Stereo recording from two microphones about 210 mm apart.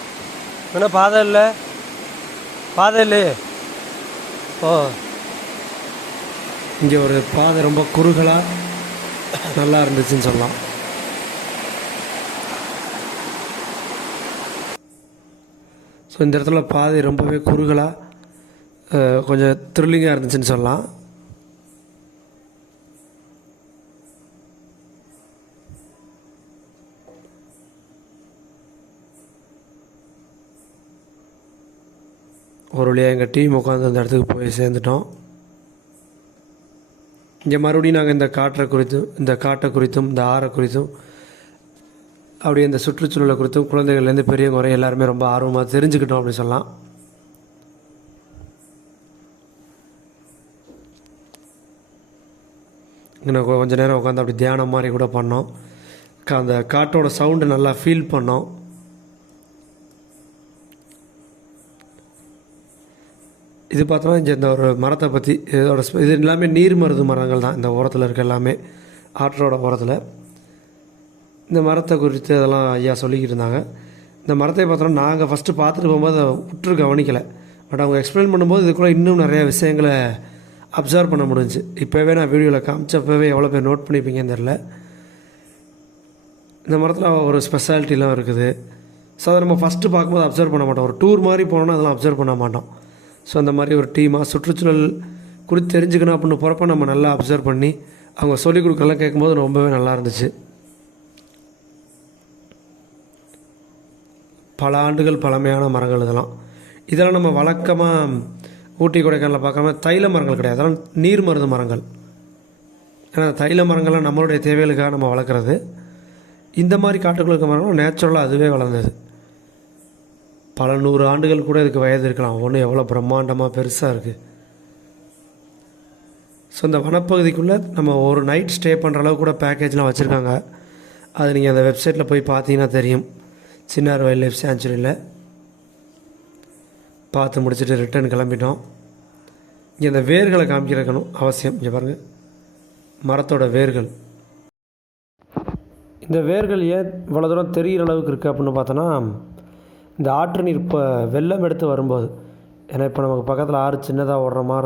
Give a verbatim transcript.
என்ன பாதை இல்லை, பாதை இல்லையே. ஓ, இங்கே ஒரு பாதை ரொம்ப குறுகலாக நல்லா இருந்துச்சுன்னு சொல்லலாம். ஸோ இந்த இடத்துல பாதை ரொம்பவே குறுகலாக கொஞ்சம் த்ரில்லிங்காக இருந்துச்சுன்னு சொல்லலாம். ஒரு வழியாக எங்கள் டீம் உட்காந்து அந்த இடத்துக்கு போய் சேர்ந்துட்டோம். இங்கே மறுபடியும் நாங்கள் இந்த காற்றை குறித்தும் இந்த காட்டை குறித்தும் இந்த ஆறை குறித்தும் அப்படியே இந்த சுற்றுச்சூழலை குறித்தும் குழந்தைகள்லேருந்து பெரியவங்க வரை எல்லாருமே ரொம்ப ஆர்வமாக தெரிஞ்சுக்கிட்டோம் அப்படின்னு சொல்லலாம். இங்கே கொஞ்சம் நேரம் உட்காந்து அப்படி தியானம் மாதிரி கூட பண்ணோம். அந்த காட்டோட சவுண்டு நல்லா ஃபீல் பண்ணோம். இது பார்த்தோன்னா இங்கே இந்த ஒரு மரத்தை பற்றி இதோட இது எல்லாமே நீர் மருது மரங்கள் தான். இந்த ஓரத்தில் இருக்க எல்லாமே ஆற்றோட ஓரத்தில் இந்த மரத்தை குறித்து அதெல்லாம் ஐயா சொல்லிக்கிட்டு இருந்தாங்க. இந்த மரத்தை பார்த்தோன்னா நாங்கள் ஃபஸ்ட்டு பார்த்துட்டு போகும்போது அதை உற்று கவனிக்கலை. பட் அவங்க எக்ஸ்பிளைன் பண்ணும்போது இதுக்குள்ளே இன்னும் நிறையா விஷயங்களை அப்சர்வ் பண்ண முடிஞ்சு. இப்போவே நான் வீடியோவில் காமிச்சப்பவே எவ்வளோ பேர் நோட் பண்ணிப்பீங்கன்னு தெரில. இந்த மரத்தில் ஒரு ஸ்பெஷாலிட்டிலாம் இருக்குது. ஸோ அதை நம்ம ஃபஸ்ட்டு பார்க்கும்போது அப்சர்வ் பண்ண மாட்டோம். ஒரு டூர் மாதிரி போனோன்னா அதெல்லாம் அப்சர்வ் பண்ண மாட்டோம். ஸோ அந்த மாதிரி ஒரு டீமாக சுற்றுச்சூழல் குறித்து தெரிஞ்சுக்கணும் அப்படின்னு போகிறப்ப நம்ம நல்லா அப்சர்வ் பண்ணி அவங்க சொல்லிக் கொடுக்கலாம் கேட்கும்போது ரொம்பவே நல்லா இருந்துச்சு. பல ஆண்டுகள் பழமையான மரங்கள் இதெல்லாம். இதெல்லாம் நம்ம வழக்கமாக ஊட்டி கொடைக்கானலில் பார்க்காம தைல மரங்கள் கிடையாது. அதெல்லாம் நீர் மருது மரங்கள். ஏன்னா தைல மரங்கள்லாம் நம்மளுடைய தேவைகளுக்காக நம்ம வளர்க்குறது. இந்த மாதிரி காட்டுக்குள்ள இருக்க மரங்கள் நேச்சுரலாக அதுவே வளர்ந்தது. பல நூறு ஆண்டுகள் கூட இதுக்கு வயது இருக்கலாம். ஒன்று எவ்வளோ பிரம்மாண்டமாக பெருசாக இருக்குது. ஸோ இந்த வனப்பகுதிக்குள்ளே நம்ம ஒரு நைட் ஸ்டே பண்ணுற அளவுக்கு கூட பேக்கேஜ்லாம் வச்சுருக்காங்க. அது நீங்கள் அந்த வெப்சைட்டில் போய் பார்த்தீங்கன்னா தெரியும். சின்னார் வைல்ட் லைஃப் சாங்சுரியில் பார்த்து முடிச்சுட்டு ரிட்டர்ன் கிளம்பிட்டோம். இங்கே இந்த வேர்களை காமிக்கிறக்கணும் அவசியம். இங்கே பாருங்கள் மரத்தோட வேர்கள். இந்த வேர்கள் ஏன் இவ்வளோ தூரம் தெரிகிற அளவுக்கு இருக்குது அப்படின்னு பார்த்தோன்னா இந்த ஆற்று நீர் இப்போ வெள்ளம் எடுத்து வரும்போது, ஏன்னா இப்போ நமக்கு பக்கத்தில் ஆறு சின்னதாக ஓடுற மாதிரி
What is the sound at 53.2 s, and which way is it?
A man's voice, 50° right (ahead or behind).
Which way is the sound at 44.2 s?
55° right (ahead or behind).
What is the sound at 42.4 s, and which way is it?
A man's voice, 55° right (ahead or behind).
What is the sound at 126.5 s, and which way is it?
A man's voice, 55° right (ahead or behind).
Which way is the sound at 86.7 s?
55° right (ahead or behind).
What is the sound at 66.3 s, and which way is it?
A man's voice, 55° right (ahead or behind).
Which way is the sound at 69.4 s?
45° right (ahead or behind).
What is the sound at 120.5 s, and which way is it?
A man's voice, 55° right (ahead or behind).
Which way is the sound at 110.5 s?
55° right (ahead or behind).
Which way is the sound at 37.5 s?
55° right (ahead or behind).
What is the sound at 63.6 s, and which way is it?
A man's voice, 55° right (ahead or behind).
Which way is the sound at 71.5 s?
50° right (ahead or behind).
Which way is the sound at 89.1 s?
50° right (ahead or behind).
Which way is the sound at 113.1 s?
55° right (ahead or behind).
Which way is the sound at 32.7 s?
55° right (ahead or behind).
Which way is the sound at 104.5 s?
55° right (ahead or behind).